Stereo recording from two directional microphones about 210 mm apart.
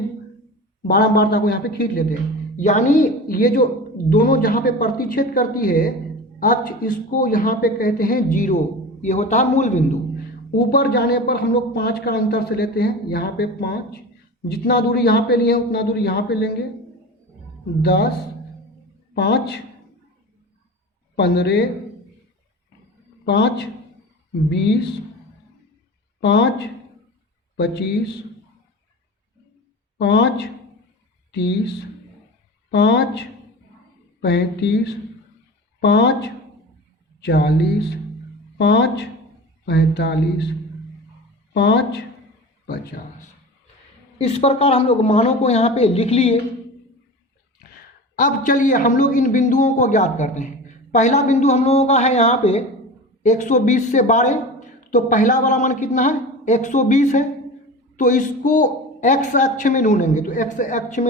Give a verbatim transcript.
बारंबारता को यहाँ पे खींच लेते हैं, यानी ये जो दोनों जहाँ पे प्रतिच्छेद करती है अक्ष, इसको यहाँ पे कहते हैं जीरो, ये होता है मूल बिंदु। ऊपर जाने पर हम लोग पाँच का अंतर से लेते हैं, यहाँ पे पाँच, जितना दूरी यहाँ पे लिए उतना दूरी यहाँ पे लेंगे, दस, पाँच, पंद्रह, पाँच, बीस, पाँच, पच्चीस, पाँच, तीस, पाँच, पैंतीस, पाँच, चालीस, पाँच, पैंतालीस, पाँच, पचास। इस प्रकार हम लोग मानों को यहाँ पे लिख लिए। अब चलिए हम लोग इन बिंदुओं को ज्ञात करते हैं। पहला बिंदु हम लोगों का है यहाँ पे एक सौ बीस से बारह, तो पहला वाला मान कितना है, एक सौ बीस है, तो इसको एक्स अक्ष में ढूंढेंगे, तो एक्स अक्ष में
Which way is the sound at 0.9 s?
45° left (ahead or behind).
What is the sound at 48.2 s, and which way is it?
A woman's voice, 40° left (ahead or behind).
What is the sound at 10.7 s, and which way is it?
A man's voice, 50° left (ahead or behind).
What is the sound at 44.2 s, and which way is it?
Speech, 30° left (ahead or behind).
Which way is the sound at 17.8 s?
50° left (ahead or behind).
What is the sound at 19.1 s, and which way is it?
A man's voice, 50° left (ahead or behind).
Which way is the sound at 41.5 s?
55° left (ahead or behind).